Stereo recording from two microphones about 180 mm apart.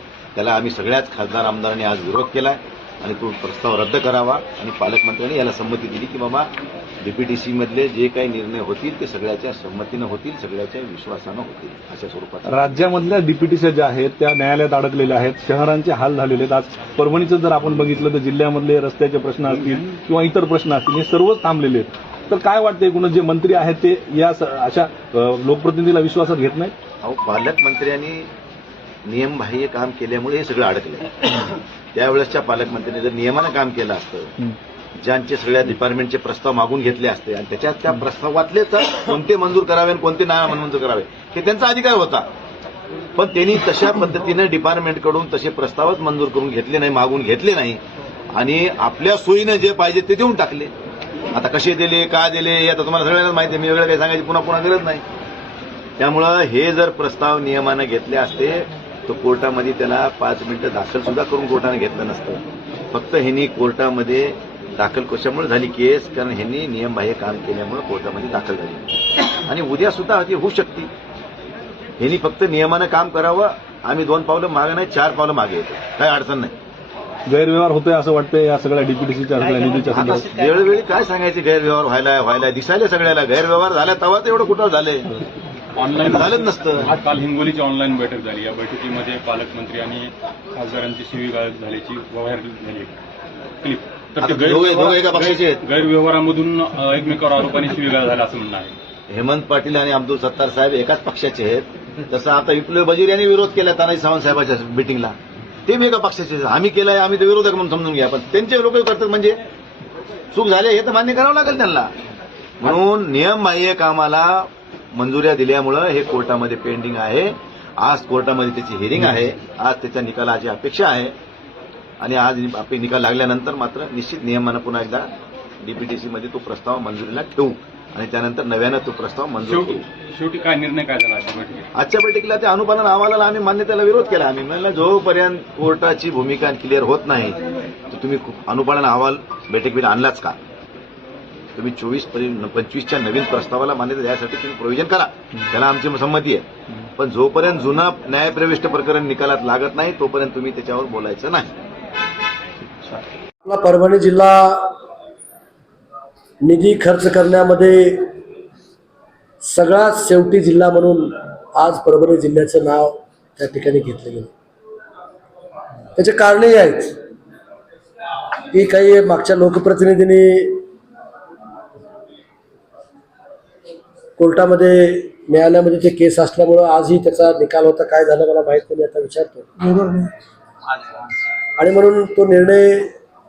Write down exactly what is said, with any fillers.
त्याला आम्ही सगळ्याच खासदार आमदारांनी आज विरोध केला आणि तो प्रस्ताव रद्द करावा आणि पालकमंत्र्यांनी याला संमती दिली की बाबा डीपीटीसीमधले जे काही निर्णय होतील ते सगळ्याच्या संमतीनं होतील, सगळ्याच्या विश्वासानं होतील अशा स्वरूपात. राज्यामधल्या डीपीटीसी ज्या आहेत त्या न्यायालयात अडकलेल्या आहेत, शहरांचे हाल झालेले आहेत. आज परभणीचं जर आपण बघितलं तर जिल्ह्यामधले रस्त्याचे प्रश्न असतील किंवा इतर प्रश्न असतील हे सर्वच थांबलेले आहेत. तर काय वाटतं एकूणच जे मंत्री आहेत ते या अशा लोकप्रतिनिधीला विश्वासात घेत नाहीत? अहो, पालकमंत्र्यांनी नियमबाह्य काम केल्यामुळे हे सगळं अडकलं. त्यावेळेसच्या पालकमंत्र्यांनी जर नियमानं काम केलं असतं, ज्यांचे सगळ्या डिपार्टमेंटचे प्रस्ताव मागून घेतले असते आणि त्याच्यात त्या प्रस्ताव वाचले तर कोणते मंजूर करावे आणि कोणते नाही मंजूर करावे हे त्यांचा अधिकार होता. पण त्यांनी तशा पद्धतीनं डिपार्टमेंटकडून तसे प्रस्तावच मंजूर करून घेतले नाही, मागून घेतले नाही आणि आपल्या सोयीनं जे पाहिजे ते देऊन टाकले. आता कसे दिले, काय दिले आता तुम्हाला सगळ्यांनाच माहिती आहे, मी वेगळं काही सांगायची पुन्हा पुन्हा गरज नाही. त्यामुळं हे जर प्रस्ताव नियमानं घेतले असते तर कोर्टामध्ये त्याला पाच मिनिटं दाखल सुद्धा करून कोर्टाने घेतलं नसतं. फक्त ह्यांनी कोर्टामध्ये दाखल कशामुळे झाली केस, कारण ह्यांनी नियमबाह्य काम केल्यामुळे कोर्टामध्ये दाखल झाली आणि उद्या सुद्धा ती होऊ शकते. ह्यांनी फक्त नियमानं काम करावं, आम्ही दोन पावलं मागे नाही चार पावलं मागे येतो, काही अडचण नाही. गैरव्यवहार होतोय असं वाटतंय या सगळ्या डीपीटीसीच्या निधीच्या. वेळोवेळी काय सांगायचे गैरव्यवहार व्हायला व्हायला दिसायला सगळ्याला गैरव्यवहार झाला तेव्हा एवढं कुठं झालंय, ऑनलाईन झालंच नसतं. काल हिंगोलीची ऑनलाईन बैठक झाली, या बैठकीमध्ये पालकमंत्री आणि खासदारांची शिवीगाळ झाल्याची व्हायरल झाली क्लिप. तर ते गैरव्यवहारामधून एकमेकावर आरोपांनी शिवीगाळ झाला असं म्हणणं आहे. हेमंत पाटील आणि अब्दुल सत्तार साहेब एकाच पक्षाचे आहेत. तसं आता विप्लव बजीर यांनी विरोध केला तानाजी सावंत साहेबांच्या मिटिंगला, ते एका पक्षाचे. आम्ही केलाय, आम्ही ते विरोधक म्हणून समजून घ्या, पण त्यांचे लोक करतात म्हणजे चूक झाली हे तर मान्य करावं लागेल त्यांना. म्हणून नियमबाह्य कामाला मंजुऱ्या दिल्यामुळं हे कोर्टामध्ये पेंडिंग आहे. आज कोर्टामध्ये त्याची हिअरिंग आहे, आज त्याच्या निकालाची अपेक्षा आहे आणि आज निकाल लागल्यानंतर मात्र निश्चित नियमानं पुन्हा एकदा डीपीटीसीमध्ये तो प्रस्ताव मंजुरीला ठेवू आणि त्यानंतर नव्यानं तो प्रस्ताव मंजूर करू. शेवटी काय निर्णय काय झाला आजच्या बैठकीला? त्या अनुपालन अहवालाला आम्ही मान्यतेला विरोध केला. आम्ही म्हणलं जोपर्यंत कोर्टाची भूमिका क्लिअर होत नाही तर तुम्ही अनुपालन अहवाल बैठकीला आणलाच का? तुम्ही चोवीस पंचवीसच्या नवीन प्रस्तावाला मान्यता द्यायसाठी तुम्ही प्रोव्हिजन करा, त्याला आमची संमती आहे. पण जोपर्यंत जुना न्यायप्रविष्ट प्रकरण निकालात लागत नाही तोपर्यंत तुम्ही त्याच्यावर बोलायचं नाही. आपला परभणी जिल्हा निधी खर्च करण्यामध्ये सगळ्यात शेवटी जिल्हा म्हणून आज परभणी जिल्ह्याचं नाव त्या ठिकाणी घेतलं गेलं. त्याचे कारणही आहेत की काही मागच्या लोकप्रतिनिधींनी कोर्टामध्ये न्यायालयामध्ये ते केस असल्यामुळं आजही त्याचा निकाल होता, काय झालं मला माहित नाही, आता विचारतो आणि म्हणून तो निर्णय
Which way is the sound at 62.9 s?
35° right (ahead or behind).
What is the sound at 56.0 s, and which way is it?
A man's voice, 35° right (ahead or behind).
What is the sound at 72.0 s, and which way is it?
A man's voice, 30° right (ahead or behind).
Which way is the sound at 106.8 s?
40° right (ahead or behind).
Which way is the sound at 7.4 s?
35° right (ahead or behind).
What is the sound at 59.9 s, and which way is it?
Speech, 20° right (ahead or behind).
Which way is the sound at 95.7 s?
85° right.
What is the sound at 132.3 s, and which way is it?
A man's voice, 25° right (ahead or behind).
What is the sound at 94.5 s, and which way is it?
A man's voice, 40° right (ahead or behind).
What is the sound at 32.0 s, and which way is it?
Speech, 35° right (ahead or behind).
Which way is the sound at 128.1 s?
35° right (ahead or behind).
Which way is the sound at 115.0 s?
35° right (ahead or behind).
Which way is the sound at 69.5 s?
30° right (ahead or behind).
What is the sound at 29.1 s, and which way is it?
Speech, 30° right (ahead or behind).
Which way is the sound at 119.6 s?
30° right (ahead or behind).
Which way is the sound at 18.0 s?
10° left (ahead or behind).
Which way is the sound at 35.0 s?
30° right (ahead or behind).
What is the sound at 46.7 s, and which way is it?
A man's voice, 40° right (ahead or behind).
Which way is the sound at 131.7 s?
40° right (ahead or behind).